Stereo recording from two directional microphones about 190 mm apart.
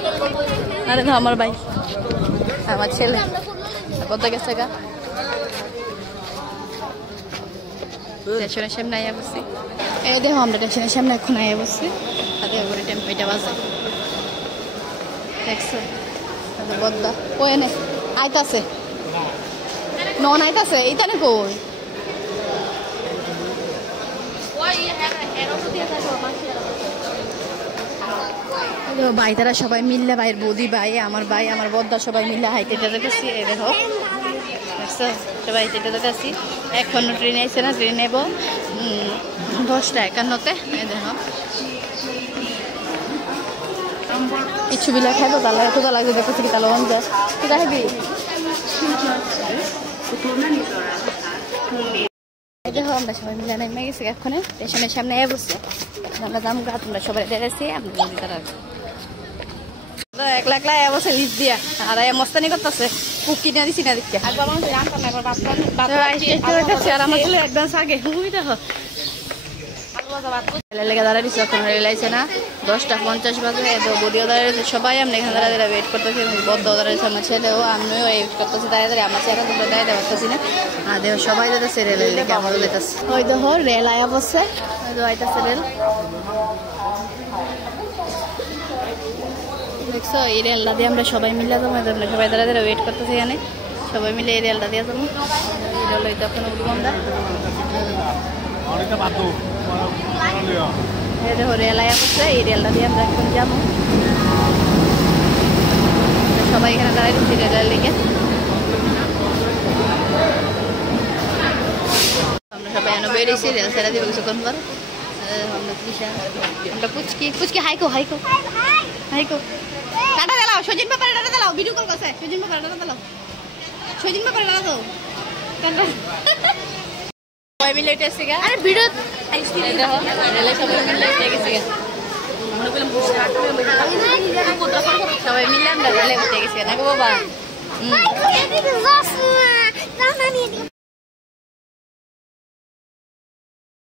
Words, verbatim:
আরে না আমার ভাই আমার ছেলে কত গেছে গা স্টেশনের সামনে আইয়া বসছি এই দেখো আমরা স্টেশনের সামনে এখন আইয়া বসছি আগে করে টেম্পোটা বাজে দেখছো আরে বদ্দা কই নে আইতাছে নন আইতাছে এইখানে কই ওই এরো তো দিয়া থাকো মাসি দেখো ভাই তারা সবাই মিললে ভাইয়ের বৌদি ভাই আমার ভাই আমার বদ্দা সবাই মিললে হাইটে যেতেছি এই দেখো দেখছো সবাই হাইটে যেতেছি এখনো ট্রেনে আইসে না ট্রেন নেব দশটা একান্নতে এই দেখো কিছু বিলা খাইবো তাহলে এত লাগছে দেখতেছি কি তাহলে অন যায় তুই খাইবি এই দেখো আমরা সবাই মিলে নেমে গেছি এক্ষণে স্টেশনের সামনে এ বসে আমরা দাম গা তোমরা সবাই দেখেছি আমরা বৌদি তারা একলা একলা এবছর লিস্ট দিয়া আর মস্তানি করতেছে কুক কিনে দিছি না দেখতে আর আমার ছেলে অ্যাডভান্স আগে দেখো লেগে দাঁড়া দিচ্ছে এখন রেলাইছে না দশটা পঞ্চাশ বাজে বদিও দাঁড়িয়েছে সবাই আমরা এখানে দাঁড়া দাঁড়া ওয়েট করতেছি বদ্দাও দাঁড়িয়েছে আমার ছেলেও আমিও ওয়েট করতেছি দাঁড়িয়ে দাঁড়িয়ে আমার ছেলে তোমরা দাঁড়িয়ে পারতেছি না আর দেখো সবাই যেতেছে রেলের লেগে আমারও যেতেছে ওই দেখো রেল আয়া বসছে আইতেছে রেল দেখছো এই রেলটা দিয়ে আমরা সবাই মিলে যাবো আমরা সবাই দাঁড়া দাঁড়া ওয়েট করতেছি এখানে সবাই মিলে এই রেলটা দিয়ে যাবো এই রেল হয়তো এখন উদ্বন্ধা এই দেখো রেল আয়া করছে এই রেলটা দিয়ে আমরা এখন যাবো সবাই এখানে দাঁড়াই দিচ্ছি রেলের লেগে আমরা সবাই এনে বেরিয়েছি রেল ছেড়ে দিব কিছুক্ষণ পর আমরা আমরা পুচকি পুচকি হাইকো হাইকো হাইকো টাটা দাও সজিন বাপারে টাটা দাও ভিডিও কল করছে সজিন বাপারে টাটা দাও সজিন বাপারে টাটা দাও টাটা কয় মিনিট এসে গা আরে ভিডিও আইসক্রিম দাও রেলে সবাই মিলে এসে গেছে মনে করলাম স্টার্ট হয়ে গেছে কত করে সবাই মিলে আমরা রেলে উঠে গেছে না গো বাবা হুম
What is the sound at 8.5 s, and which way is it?
Speech, centre (ahead or behind).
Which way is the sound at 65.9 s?
5° left (ahead or behind).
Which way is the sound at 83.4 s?
35° right (ahead or behind).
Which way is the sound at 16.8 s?
20° left (ahead or behind).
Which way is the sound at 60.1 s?
10° left (ahead or behind).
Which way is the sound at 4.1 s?
Centre (ahead or behind).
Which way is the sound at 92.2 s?
5° right (ahead or behind).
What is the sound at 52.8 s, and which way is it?
Speech, 20° left (ahead or behind).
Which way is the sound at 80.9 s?
15° right (ahead or behind).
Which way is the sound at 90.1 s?
25° right (ahead or behind).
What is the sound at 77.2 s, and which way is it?
A woman's voice, 15° left (ahead or behind).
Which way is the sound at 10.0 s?
20° right (ahead or behind).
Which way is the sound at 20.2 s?
25° left (ahead or behind).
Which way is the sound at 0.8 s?
10° right (ahead or behind).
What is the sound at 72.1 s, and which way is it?
Speech, 10° right (ahead or behind).